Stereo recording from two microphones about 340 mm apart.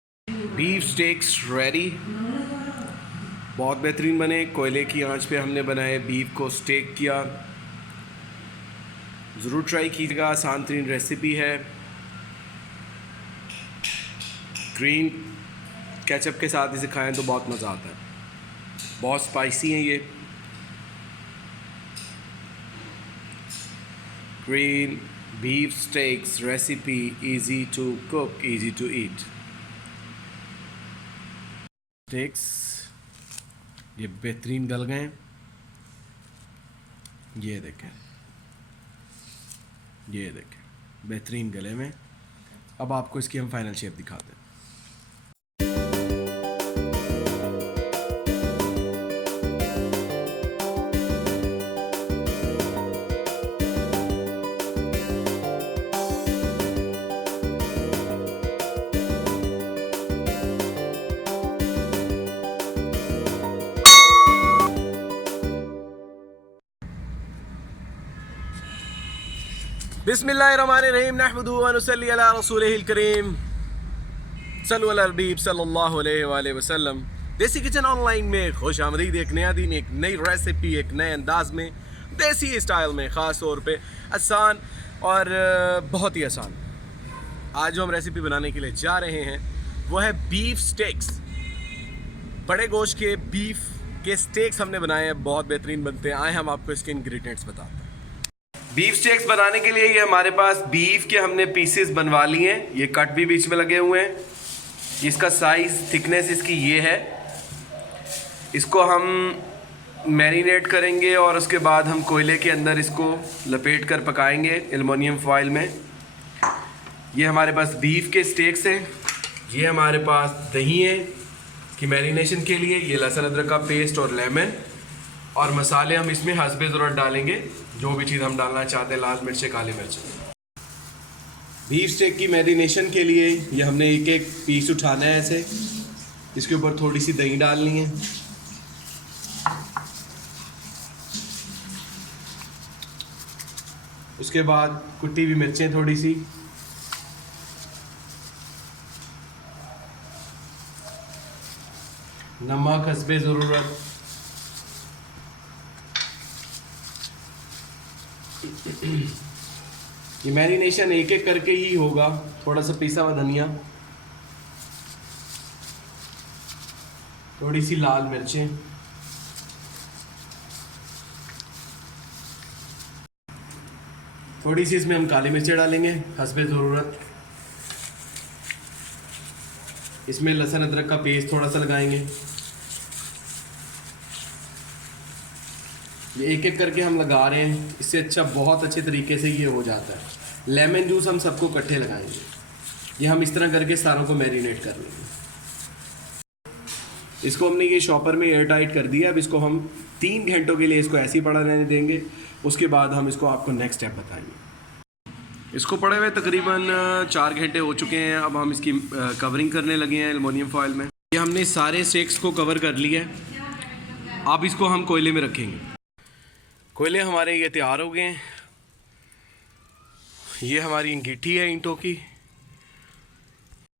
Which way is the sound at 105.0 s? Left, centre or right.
Centre.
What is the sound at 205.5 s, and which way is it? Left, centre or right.
Speech, centre.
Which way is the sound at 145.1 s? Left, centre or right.
Centre.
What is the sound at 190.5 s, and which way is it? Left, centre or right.
A man's voice, right.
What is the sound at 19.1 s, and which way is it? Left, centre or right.
Speech, centre.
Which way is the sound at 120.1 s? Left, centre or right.
Centre.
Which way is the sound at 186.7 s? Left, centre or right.
Right.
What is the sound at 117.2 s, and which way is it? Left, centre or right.
A man's voice, centre.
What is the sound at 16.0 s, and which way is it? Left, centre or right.
A man's voice, centre.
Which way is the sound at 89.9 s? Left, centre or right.
Centre.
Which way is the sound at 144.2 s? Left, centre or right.
Centre.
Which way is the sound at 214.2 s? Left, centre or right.
Centre.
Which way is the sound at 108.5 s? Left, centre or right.
Centre.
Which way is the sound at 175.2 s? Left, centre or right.
Right.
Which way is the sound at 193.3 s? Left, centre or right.
Right.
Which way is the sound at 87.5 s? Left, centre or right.
Centre.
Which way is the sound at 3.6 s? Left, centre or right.
Centre.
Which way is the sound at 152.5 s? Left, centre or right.
Centre.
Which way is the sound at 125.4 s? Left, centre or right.
Centre.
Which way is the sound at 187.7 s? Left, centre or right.
Right.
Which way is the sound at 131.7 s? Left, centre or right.
Centre.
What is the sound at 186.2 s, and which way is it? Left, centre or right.
A man's voice, right.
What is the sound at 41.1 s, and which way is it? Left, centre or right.
Speech, centre.